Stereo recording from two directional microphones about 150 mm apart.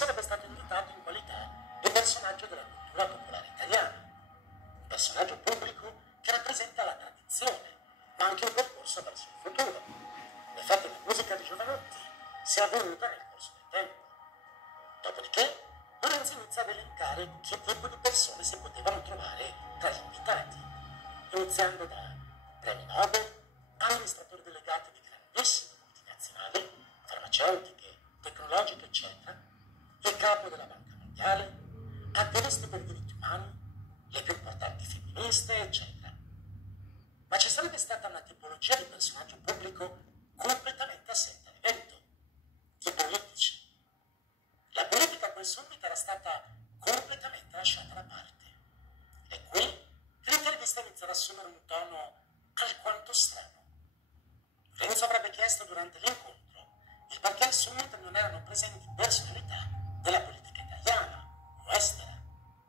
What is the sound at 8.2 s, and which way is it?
Shuffling cards, 30° left (ahead or behind).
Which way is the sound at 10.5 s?
30° left (ahead or behind).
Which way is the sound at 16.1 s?
25° left (ahead or behind).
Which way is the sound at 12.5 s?
30° left (ahead or behind).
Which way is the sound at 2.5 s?
20° left (ahead or behind).